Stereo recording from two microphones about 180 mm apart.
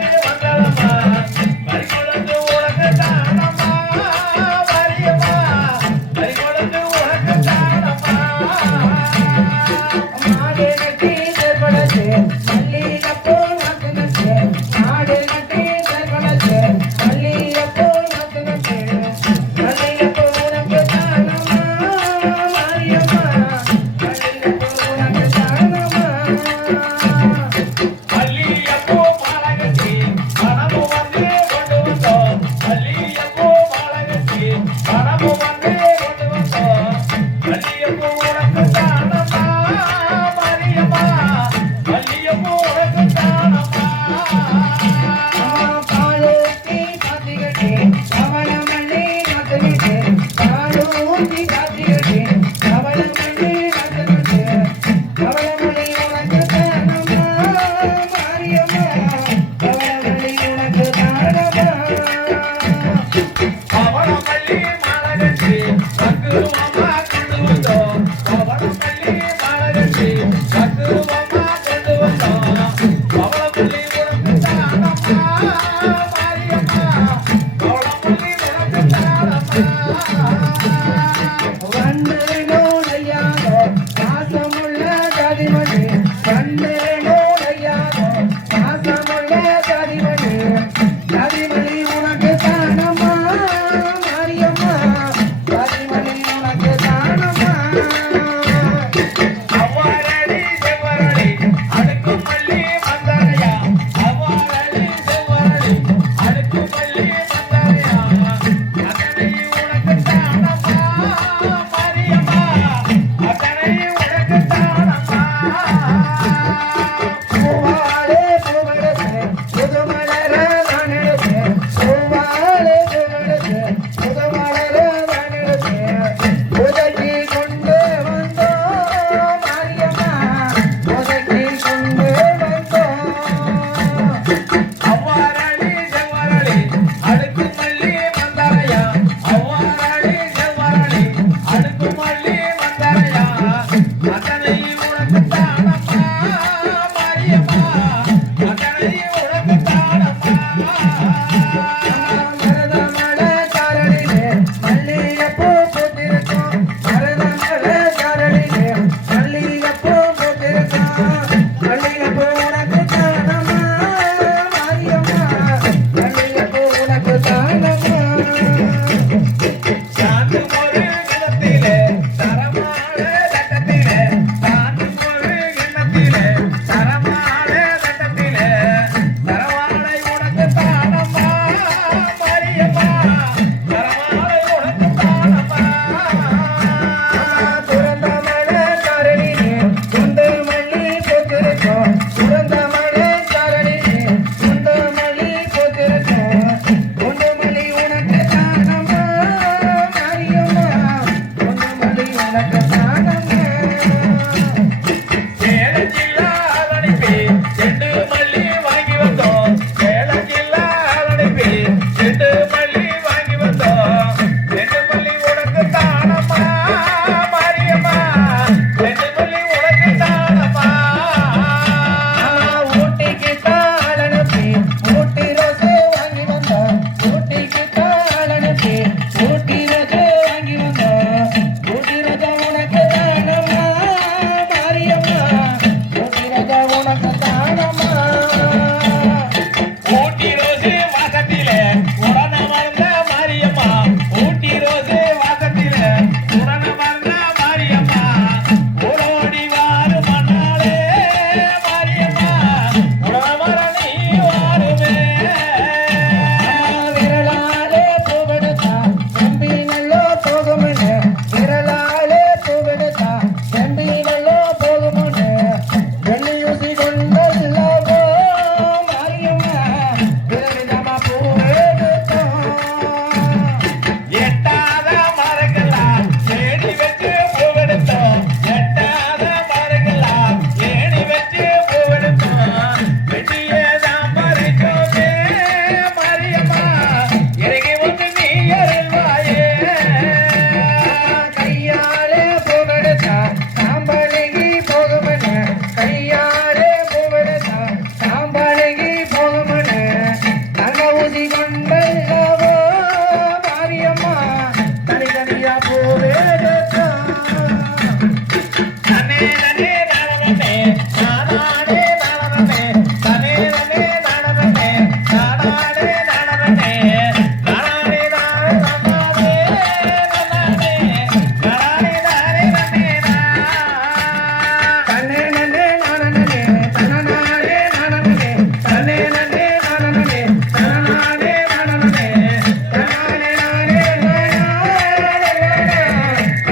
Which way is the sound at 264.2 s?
25° left (ahead or behind).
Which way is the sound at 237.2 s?
25° left (ahead or behind).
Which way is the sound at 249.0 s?
45° left (ahead or behind).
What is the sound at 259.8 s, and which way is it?
Music, 20° left (ahead or behind).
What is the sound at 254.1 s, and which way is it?
Music, 40° left (ahead or behind).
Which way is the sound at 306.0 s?
90° left.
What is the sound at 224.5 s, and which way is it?
Music, 15° left (ahead or behind).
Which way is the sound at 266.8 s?
20° left (ahead or behind).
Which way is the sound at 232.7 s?
35° left (ahead or behind).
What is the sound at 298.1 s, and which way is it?
Music, 50° left (ahead or behind).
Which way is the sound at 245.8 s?
55° left (ahead or behind).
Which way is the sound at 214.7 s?
15° right (ahead or behind).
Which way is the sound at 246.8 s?
55° left (ahead or behind).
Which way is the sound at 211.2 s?
10° right (ahead or behind).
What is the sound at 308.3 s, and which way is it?
Music, 65° left (ahead or behind).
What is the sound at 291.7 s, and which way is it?
Music, 55° left (ahead or behind).